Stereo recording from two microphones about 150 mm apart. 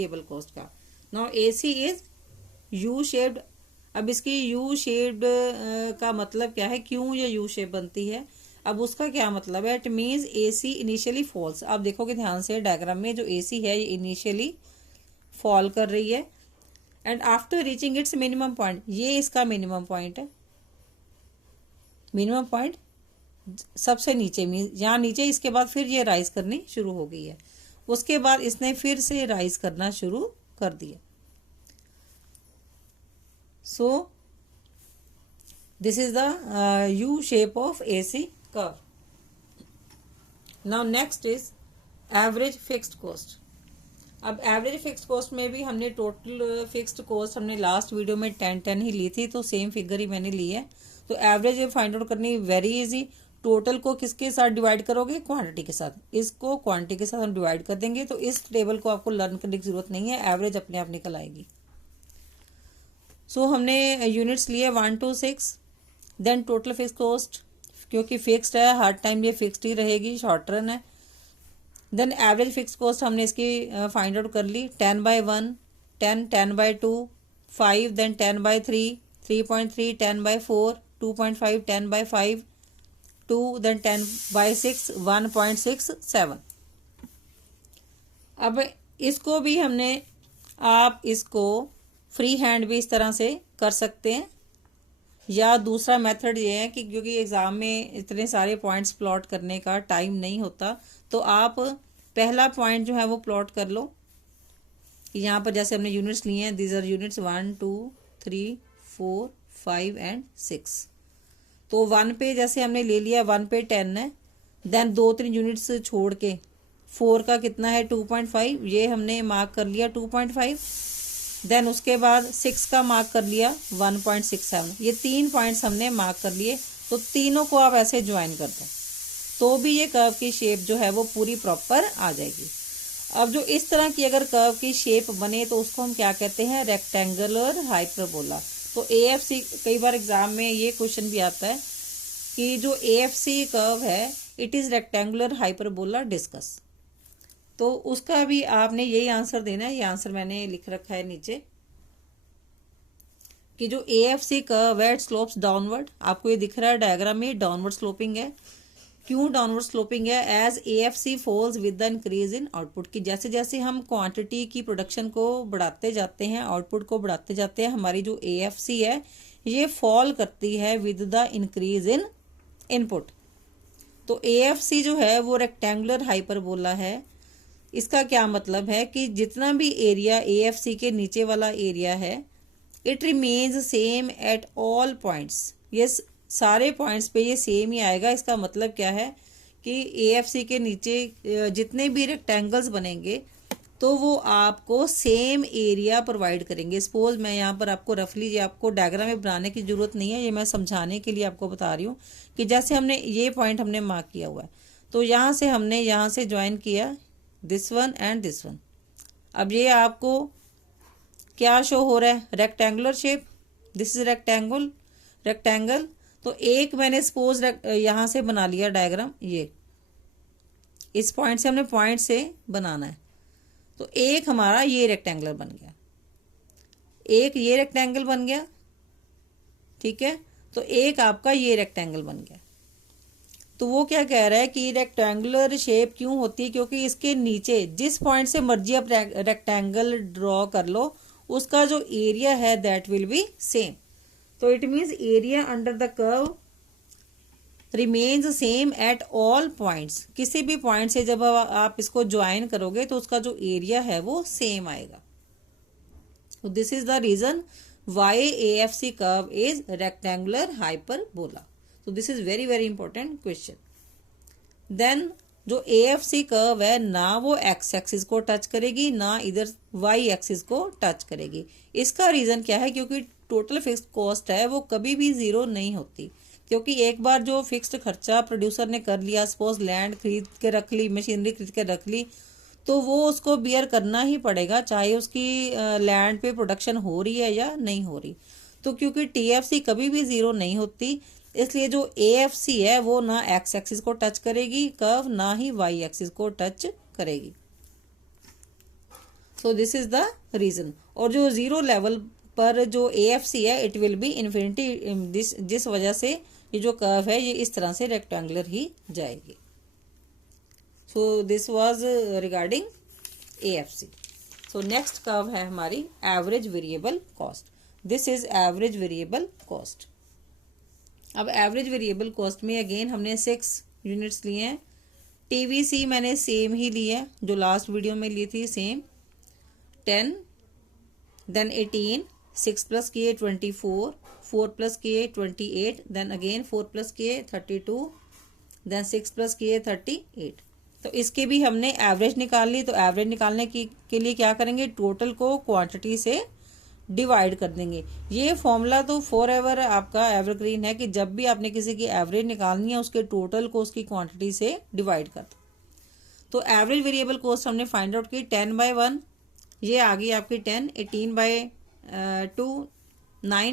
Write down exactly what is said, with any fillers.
Variable cost का। Now AC is U shaped. अब इसकी यू शेप्ड का मतलब क्या है, क्यों ये यू शेप बनती है, अब उसका क्या मतलब है। It means AC initially false. आप देखोगे ध्यान से डायग्राम में जो एसी है ये इनिशियली फॉल कर रही है and after reaching it's minimum point, ये इसका मिनिमम पॉइंट है। मिनिमम पॉइंट सबसे नीचे, यहाँ नीचे, इसके बाद फिर ये राइज करनी शुरू हो गई है। उसके बाद इसने फिर से राइज करना शुरू कर दिया। So this is the U shape of AC curve. Now next is average fixed cost. अब एवरेज फिक्स्ड कॉस्ट में भी हमने टोटल फिक्स्ड कॉस्ट हमने लास्ट वीडियो में टेन टेन ही ली थी, तो सेम फिगर ही मैंने ली है। तो एवरेज फाइंड आउट करनी वेरी इजी। टोटल को किसके साथ डिवाइड करोगे, क्वांटिटी के साथ। इसको क्वांटिटी के साथ हम डिवाइड कर देंगे, तो इस टेबल को आपको लर्न करने की जरूरत नहीं है, एवरेज अपने आप निकल आएगी। सो so, हमने यूनिट्स लिए one two six. Then total fix cost, क्योंकि फिक्स्ड है हर टाइम ये फिक्स्ड ही रहेगी, शॉर्ट रन है। देन एवरेज फिक्स कॉस्ट हमने इसकी फाइंड आउट कर ली, ten by one, ten, ten by two, five, then ten by three, three point three, ten by four, two point five, ten by five, to, then ten by six, one point six seven. अब इसको भी हमने, आप इसको free hand भी इस तरह से कर सकते हैं, या दूसरा मेथड ये है कि क्योंकि एग्जाम में इतने सारे पॉइंट्स प्लॉट करने का टाइम नहीं होता, तो आप पहला पॉइंट जो है वो प्लॉट कर लो। यहाँ पर जैसे हमने यूनिट्स लिए हैं, these are units one two three four five and six. तो वन पे जैसे हमने ले लिया, वन पे टेन है, देन दो तीन यूनिट्स छोड़ के फोर का कितना है टू पॉइंट फाइव, ये हमने मार्क कर लिया टू पॉइंट फाइव। देन उसके बाद सिक्स का मार्क कर लिया वन पॉइंट सिक्स सेवन। ये तीन पॉइंट्स हमने मार्क कर लिए, तो तीनों को आप ऐसे ज्वाइन कर दो, तो भी ये कर्व की शेप जो है वो पूरी प्रॉपर आ जाएगी। अब जो इस तरह की अगर कर्व की शेप बने तो उसको हम क्या कहते हैं, रेक्टेंगुलर हाइपरबोला। तो ए एफ सी, कई बार एग्जाम में ये क्वेश्चन भी आता है कि जो ए एफ सी कर्व है it is rectangular hyperbola discuss. तो उसका भी आपने यही आंसर देना है। ये आंसर मैंने लिख रखा है नीचे कि जो ए एफ सी कर्व है इट स्लोप्स डाउनवर्ड। आपको ये दिख रहा है डायग्राम में, डाउनवर्ड स्लोपिंग है। क्यों डाउनवर्ड स्लोपिंग है, as A F C false with the increase in output. की जैसे जैसे हम क्वांटिटी की प्रोडक्शन को बढ़ाते जाते हैं, आउटपुट को बढ़ाते जाते हैं, हमारी जो ए एफ सी है ये फॉल करती है with the increase in input. तो ए एफ सी जो है वो रेक्टेंगुलर हाइपरबोला है। इसका क्या मतलब है कि जितना भी एरिया ए एफ सी के नीचे वाला एरिया है it remains same at all points, ये सारे पॉइंट्स पे ये सेम ही आएगा। इसका मतलब क्या है कि ए एफ सी के नीचे जितने भी रेक्टेंगल्स बनेंगे तो वो आपको सेम एरिया प्रोवाइड करेंगे। सपोज मैं यहाँ पर आपको रफली, ये आपको डायग्राम में बनाने की ज़रूरत नहीं है, ये मैं समझाने के लिए आपको बता रही हूँ कि जैसे हमने ये पॉइंट हमने मार्क किया हुआ है, तो यहाँ से हमने यहाँ से ज्वाइन किया this one and this one. अब ये आपको क्या शो हो रहा है, rectangular shape, this is rectangle rectangle तो एक मैंने सपोज यहाँ से बना लिया डायग्राम, ये इस पॉइंट से हमने पॉइंट से बनाना है, तो एक हमारा ये रेक्टेंगुलर बन गया, एक ये रेक्टेंगल बन गया, ठीक है, तो एक आपका ये रेक्टेंगल बन गया। तो वो क्या कह रहा है कि रेक्टेंगुलर शेप क्यों होती है, क्योंकि इसके नीचे जिस पॉइंट से मर्जी आप रेक्टेंगल ड्रॉ कर लो उसका जो एरिया है दैट विल बी सेम। तो it means area under the curve remains same at all points. किसी भी पॉइंट से जब आप इसको ज्वाइन करोगे तो उसका जो एरिया है वो सेम आएगा। तो this is the reason why A F C curve is rectangular hyperbola. तो this is very very important question. Then जो ए एफ सी कर्व है ना वो एक्स एक्सिस को टच करेगी ना इधर वाई एक्सिस को टच करेगी। इसका रीजन क्या है, क्योंकि टोटल फिक्स्ड कॉस्ट है वो कभी भी जीरो नहीं होती, क्योंकि एक बार जो फिक्स्ड खर्चा प्रोड्यूसर ने कर लिया, सपोज लैंड खरीद के रख ली, मशीनरी खरीद के रख ली, तो वो उसको बियर करना ही पड़ेगा, चाहे उसकी लैंड पे प्रोडक्शन हो रही है या नहीं हो रही। तो क्योंकि टी एफ सी कभी भी जीरो नहीं होती, इसलिए जो ए एफ सी है वो ना एक्स एक्सिस को टच करेगी कर्व, ना ही वाई एक्सिस को टच करेगी। So this is the reason. और जो जीरो लेवल पर जो ए एफ सी है it will be infinity, this जिस वजह से ये जो कर्व है ये इस तरह से रेक्टेंगुलर ही जाएगी। So this was regarding A F C. So next curve है हमारी average variable cost. This is average variable cost. अब एवरेज वेरिएबल कॉस्ट में अगेन हमने सिक्स यूनिट्स लिए हैं। टीवीसी मैंने सेम ही ली है जो लास्ट वीडियो में ली थी, same ten, then eighteen, six plus किए ट्वेंटी फोर, फोर प्लस किए twenty eight, then again four plus किए thirty two, then six plus किए थर्टी एट। तो इसके भी हमने एवरेज निकाल ली। तो एवरेज निकालने की के लिए क्या करेंगे, टोटल को क्वांटिटी से डिवाइड कर देंगे। ये फॉर्मूला तो फॉर एवर आपका एवरग्रीन है कि जब भी आपने किसी की एवरेज निकालनी है उसके टोटल को उसकी क्वांटिटी से डिवाइड कर दो। तो एवरेज वेरिएबल कॉस्ट हमने फाइंड आउट की टेन बाय वन, ये आ गई आपकी ten, eighteen by two, nine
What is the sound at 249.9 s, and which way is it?
Speech, 45° right (ahead or behind).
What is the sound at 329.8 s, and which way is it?
Speech, 55° right (ahead or behind).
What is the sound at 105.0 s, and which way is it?
Speech, 55° right (ahead or behind).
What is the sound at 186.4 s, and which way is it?
Speech, 45° right (ahead or behind).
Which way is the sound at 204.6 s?
50° right (ahead or behind).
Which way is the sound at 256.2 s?
55° right (ahead or behind).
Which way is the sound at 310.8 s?
55° right (ahead or behind).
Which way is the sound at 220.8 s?
55° right (ahead or behind).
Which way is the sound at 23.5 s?
40° right (ahead or behind).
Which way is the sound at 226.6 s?
55° right (ahead or behind).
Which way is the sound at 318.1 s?
45° right (ahead or behind).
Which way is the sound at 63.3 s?
50° right (ahead or behind).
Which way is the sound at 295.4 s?
40° right (ahead or behind).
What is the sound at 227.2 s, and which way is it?
Speech, 55° right (ahead or behind).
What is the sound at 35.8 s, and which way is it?
A woman's voice, 50° right (ahead or behind).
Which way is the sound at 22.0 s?
40° right (ahead or behind).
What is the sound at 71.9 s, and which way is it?
Speech, 40° right (ahead or behind).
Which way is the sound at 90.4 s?
45° right (ahead or behind).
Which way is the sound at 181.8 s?
50° right (ahead or behind).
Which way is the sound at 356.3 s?
50° right (ahead or behind).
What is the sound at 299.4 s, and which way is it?
A woman's voice, 50° right (ahead or behind).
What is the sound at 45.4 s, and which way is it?
A woman's voice, 35° right (ahead or behind).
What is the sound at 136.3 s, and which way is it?
Speech, 40° right (ahead or behind).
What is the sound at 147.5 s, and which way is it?
Speech, 65° right (ahead or behind).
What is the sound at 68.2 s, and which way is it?
Speech, 40° right (ahead or behind).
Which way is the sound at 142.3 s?
55° right (ahead or behind).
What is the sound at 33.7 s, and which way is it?
Speech, 55° right (ahead or behind).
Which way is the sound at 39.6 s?
35° right (ahead or behind).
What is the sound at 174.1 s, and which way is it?
Speech, 50° right (ahead or behind).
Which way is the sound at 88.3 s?
45° right (ahead or behind).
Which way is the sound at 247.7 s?
55° right (ahead or behind).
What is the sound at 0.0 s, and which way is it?
Speech, 50° right (ahead or behind).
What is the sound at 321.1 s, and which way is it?
Speech, 55° right (ahead or behind).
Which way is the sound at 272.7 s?
50° right (ahead or behind).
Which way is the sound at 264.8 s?
55° right (ahead or behind).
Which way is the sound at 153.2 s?
45° right (ahead or behind).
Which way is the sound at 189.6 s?
55° right (ahead or behind).